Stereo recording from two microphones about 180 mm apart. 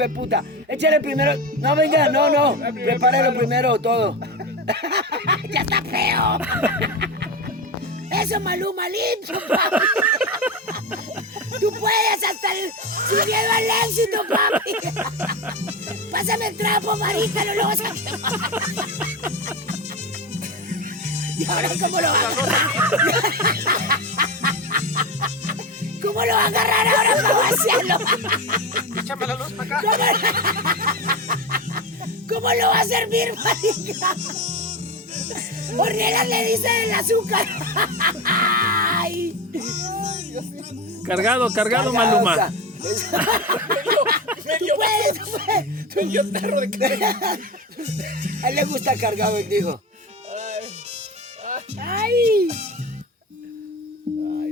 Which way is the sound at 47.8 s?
45° right (ahead or behind).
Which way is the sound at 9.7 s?
10° right (ahead or behind).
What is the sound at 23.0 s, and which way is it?
Music, 55° right (ahead or behind).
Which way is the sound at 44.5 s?
50° right (ahead or behind).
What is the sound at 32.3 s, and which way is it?
Music, 55° right (ahead or behind).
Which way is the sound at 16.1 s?
55° right (ahead or behind).